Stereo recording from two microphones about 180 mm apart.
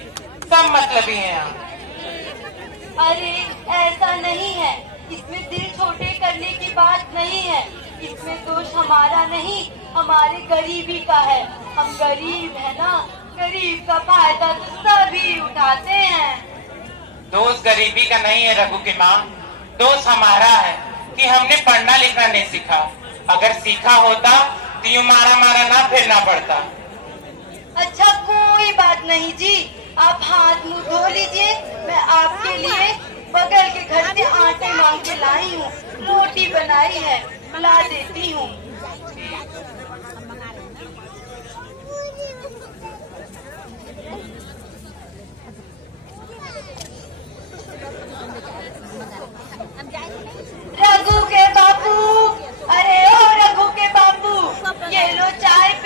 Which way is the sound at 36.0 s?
60° right (ahead or behind).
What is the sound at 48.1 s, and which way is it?
Chatter, 25° left (ahead or behind).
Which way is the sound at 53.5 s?
65° right (ahead or behind).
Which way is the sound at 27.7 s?
65° right (ahead or behind).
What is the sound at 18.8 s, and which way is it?
A man's voice, 65° right (ahead or behind).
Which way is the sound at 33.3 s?
65° right (ahead or behind).